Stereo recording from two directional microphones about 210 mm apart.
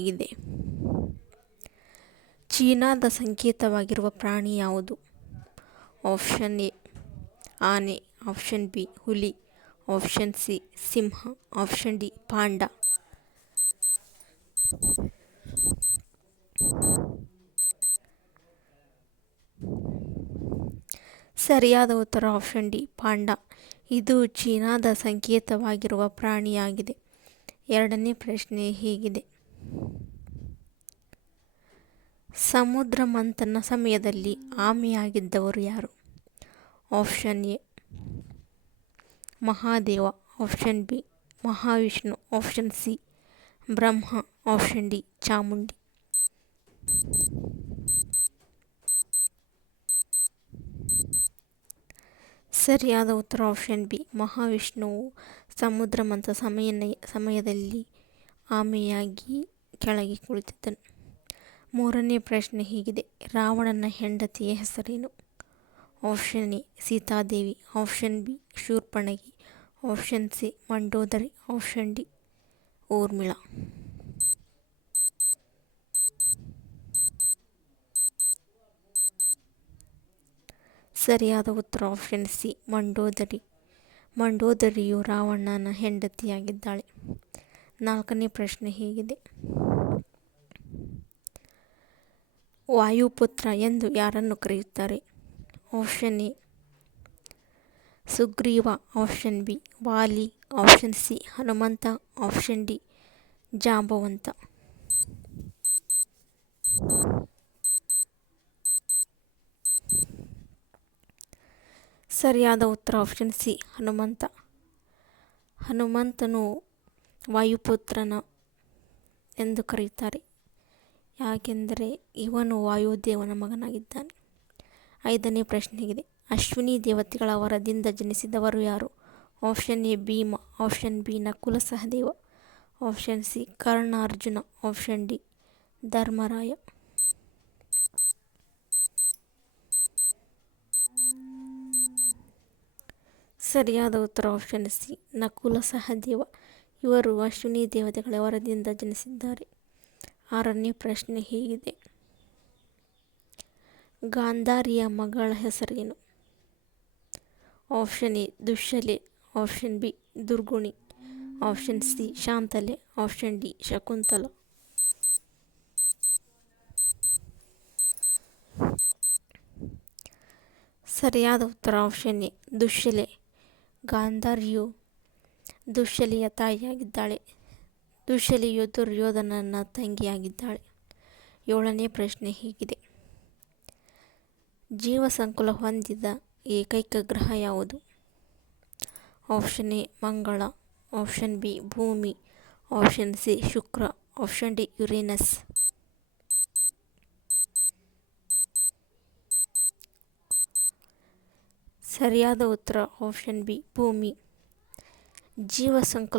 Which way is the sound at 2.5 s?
45° right (ahead or behind).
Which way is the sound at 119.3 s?
50° right (ahead or behind).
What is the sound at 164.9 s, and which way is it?
Alarm clock, centre (ahead or behind).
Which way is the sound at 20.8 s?
50° right (ahead or behind).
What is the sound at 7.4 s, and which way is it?
A woman's voice, 45° right (ahead or behind).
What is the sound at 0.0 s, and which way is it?
A woman's voice, 45° right (ahead or behind).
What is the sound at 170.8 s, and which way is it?
Speech, 50° right (ahead or behind).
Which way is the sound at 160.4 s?
45° right (ahead or behind).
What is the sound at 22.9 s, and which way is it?
A woman's voice, 45° right (ahead or behind).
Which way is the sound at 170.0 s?
45° right (ahead or behind).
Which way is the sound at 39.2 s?
45° right (ahead or behind).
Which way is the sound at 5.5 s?
45° right (ahead or behind).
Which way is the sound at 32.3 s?
45° right (ahead or behind).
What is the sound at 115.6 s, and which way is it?
Speech, 45° right (ahead or behind).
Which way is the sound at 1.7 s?
45° right (ahead or behind).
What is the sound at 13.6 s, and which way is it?
Alarm clock, centre (ahead or behind).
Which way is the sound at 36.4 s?
50° right (ahead or behind).